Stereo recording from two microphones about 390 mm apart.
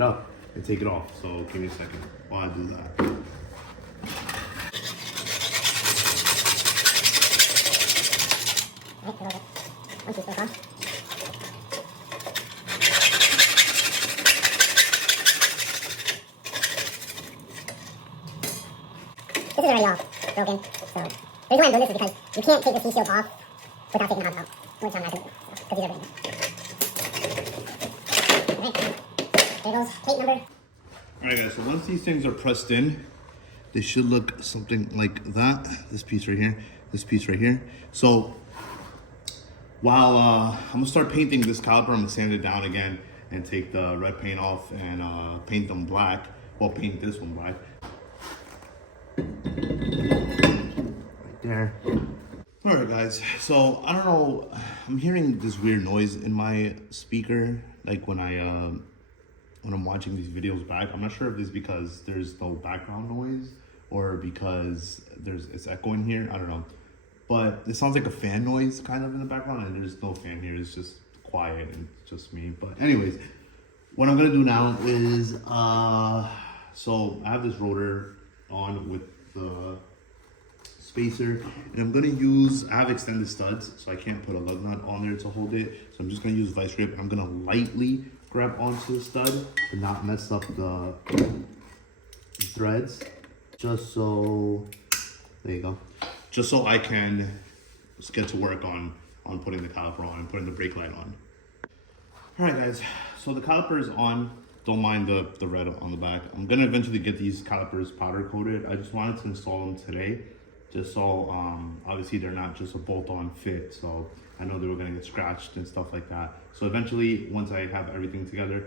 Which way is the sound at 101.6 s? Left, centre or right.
Left.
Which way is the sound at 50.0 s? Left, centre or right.
Centre.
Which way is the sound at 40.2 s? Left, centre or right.
Centre.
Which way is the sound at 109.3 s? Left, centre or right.
Left.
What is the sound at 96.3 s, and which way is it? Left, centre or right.
Speech, centre.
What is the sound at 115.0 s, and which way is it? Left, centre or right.
Speech, centre.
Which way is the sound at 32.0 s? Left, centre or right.
Centre.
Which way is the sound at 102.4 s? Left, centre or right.
Centre.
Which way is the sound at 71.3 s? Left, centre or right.
Centre.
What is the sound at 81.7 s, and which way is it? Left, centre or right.
A man's voice, left.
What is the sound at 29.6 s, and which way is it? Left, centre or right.
Speech, centre.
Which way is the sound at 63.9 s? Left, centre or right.
Centre.